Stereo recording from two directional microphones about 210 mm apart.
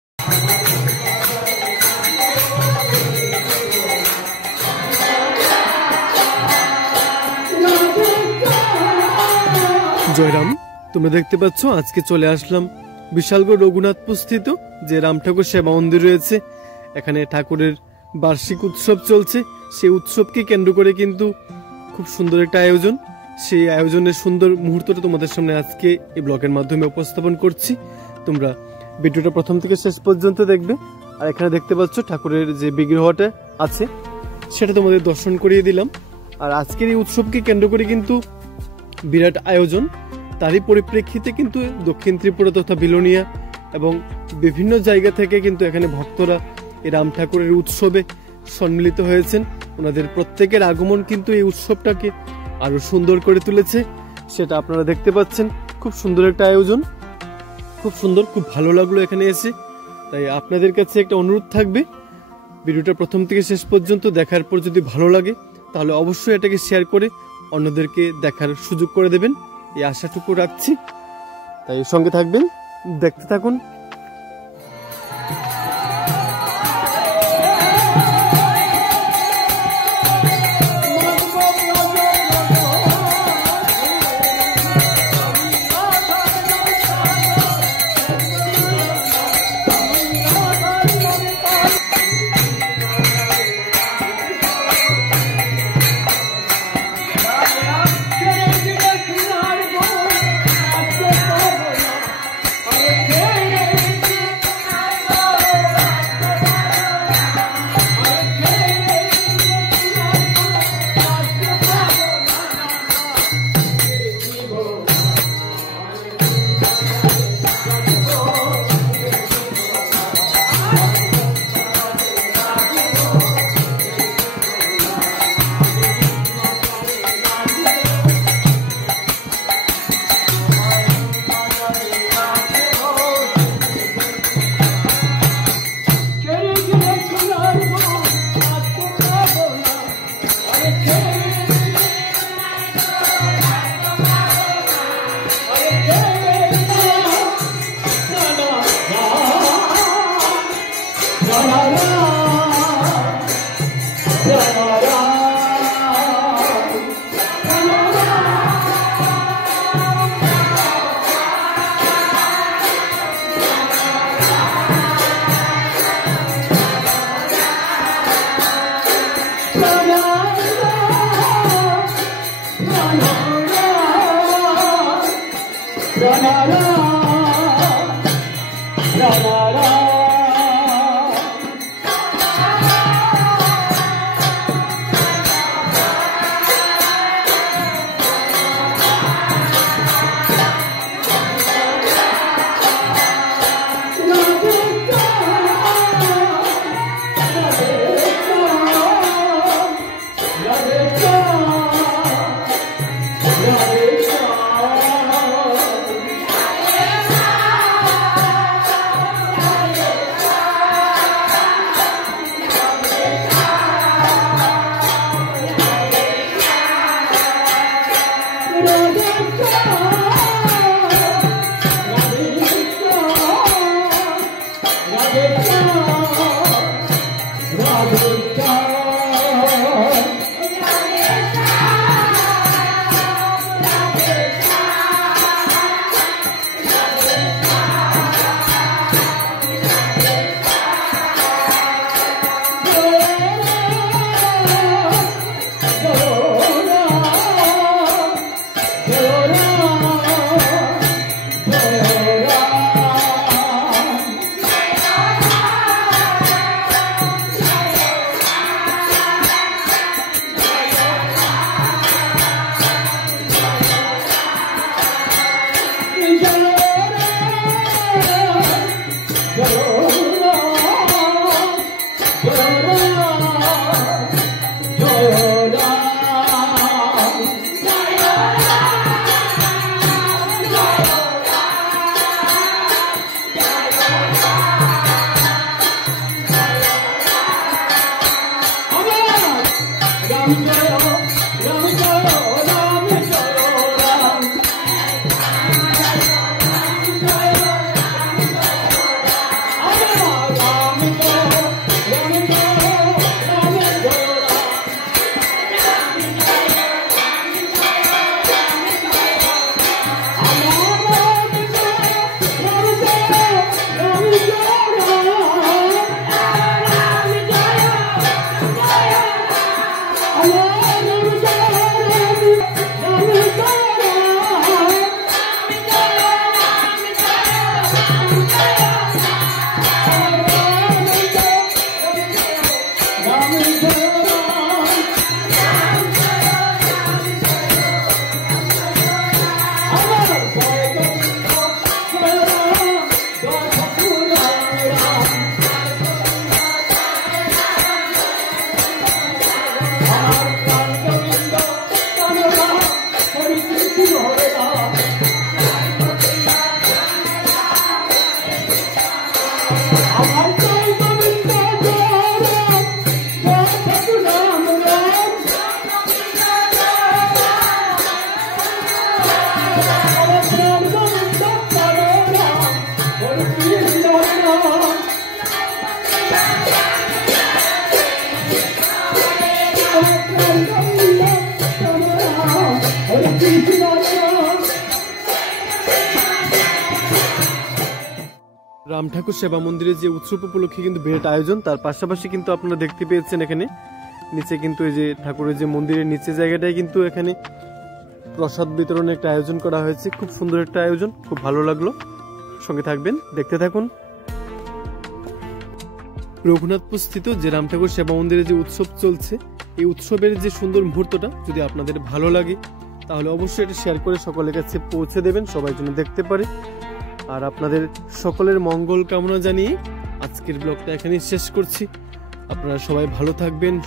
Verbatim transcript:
জয়রাম, তোমরা দেখতে পাচ্ছ আজকে চলে আসলাম বিশালগড় রঘুনাথপুর স্থিত যে রাম ঠাকুর সেবা মন্দির রয়েছে। এখানে ঠাকুরের বার্ষিক উৎসব চলছে। সেই উৎসবকে কেন্দ্র করে কিন্তু খুব সুন্দর একটা আয়োজন। সেই আয়োজনের সুন্দর মুহূর্তটা তোমাদের সামনে আজকে এই ব্লগের মাধ্যমে উপস্থাপন করছি। তোমরা ভিডিওটা প্রথম থেকে শেষ পর্যন্ত দেখবে। আর এখানে দেখতে পাচ্ছ ঠাকুরের যে বিগ্রহটা আছে সেটা তোমাদের দর্শন করিয়ে দিলাম। আর আজকের এই উৎসবকে কেন্দ্র করে কিন্তু বিরাট আয়োজন। তারই পরিপ্রেক্ষিতে কিন্তু দক্ষিণ ত্রিপুরা তথা বিলোনিয়া এবং বিভিন্ন জায়গা থেকে কিন্তু এখানে ভক্তরা এই রাম ঠাকুরের উৎসবে সম্মিলিত হয়েছেন। ওনাদের প্রত্যেকের আগমন কিন্তু এই উৎসবটাকে আরো সুন্দর করে তুলেছে, সেটা আপনারা দেখতে পাচ্ছেন। খুব সুন্দর একটা আয়োজন, খুব সুন্দর, খুব ভালো লাগলো এখানে এসে। তাই আপনাদের কাছে একটা অনুরোধ থাকবে, ভিডিওটা প্রথম থেকে শেষ পর্যন্ত দেখার পর যদি ভালো লাগে তাহলে অবশ্যই এটাকে শেয়ার করে অন্যদেরকে দেখার সুযোগ করে দেবেন, এই আশাটুকু রাখছি। তাই সঙ্গে থাকবেন, দেখতে থাকুন। রাম ঠাকুর সেবা মন্দিরে যে উৎসব উপলক্ষে কিন্তু বিরাট আয়োজন, তার পাশাপাশি কিন্তু আপনারা দেখতে পেয়েছেন এখানে নিচে কিন্তু এই যে ঠাকুরের যে মন্দিরের নিচে জায়গাটায় কিন্তু এখানে প্রসাদ বিতরণের একটা আয়োজন করা হয়েছে। খুব সুন্দর একটা আয়োজন, খুব ভালো লাগলো। সঙ্গে থাকবেন, দেখতে থাকুন। রঘুনাথপুর স্থিত যে রাম ঠাকুর সেবা মন্দিরে যে উৎসব চলছে, এই উৎসবের যে সুন্দর মুহূর্তটা যদি আপনাদের ভালো লাগে তাহলে অবশ্যই এটা শেয়ার করে সকলের কাছে পৌঁছে দেবেন, সবাই যেন দেখতে পারে। আর আপনাদের সকলের মঙ্গল কামনা জানিয়ে আজকের ব্লগটা এখানেই শেষ করছি। আপনারা সবাই ভালো থাকবেন,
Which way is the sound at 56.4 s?
20° right (ahead or behind).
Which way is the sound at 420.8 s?
50° right (ahead or behind).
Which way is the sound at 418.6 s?
40° right (ahead or behind).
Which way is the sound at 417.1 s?
10° right (ahead or behind).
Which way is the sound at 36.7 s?
40° right (ahead or behind).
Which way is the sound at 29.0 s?
35° right (ahead or behind).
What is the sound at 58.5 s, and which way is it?
A man's voice, 50° right (ahead or behind).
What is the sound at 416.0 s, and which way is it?
Music, centre (ahead or behind).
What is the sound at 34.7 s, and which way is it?
Speech, 45° right (ahead or behind).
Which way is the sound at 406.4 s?
55° right (ahead or behind).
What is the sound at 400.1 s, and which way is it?
Speech, 5° right (ahead or behind).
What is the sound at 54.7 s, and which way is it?
Speech, 5° right (ahead or behind).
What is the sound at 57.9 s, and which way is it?
Speech, 30° right (ahead or behind).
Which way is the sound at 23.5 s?
55° right (ahead or behind).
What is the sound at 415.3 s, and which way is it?
Speech, centre (ahead or behind).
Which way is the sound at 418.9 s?
55° right (ahead or behind).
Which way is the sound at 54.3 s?
25° right (ahead or behind).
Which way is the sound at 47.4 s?
50° right (ahead or behind).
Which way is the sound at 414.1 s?
15° right (ahead or behind).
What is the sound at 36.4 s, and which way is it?
Speech, 15° right (ahead or behind).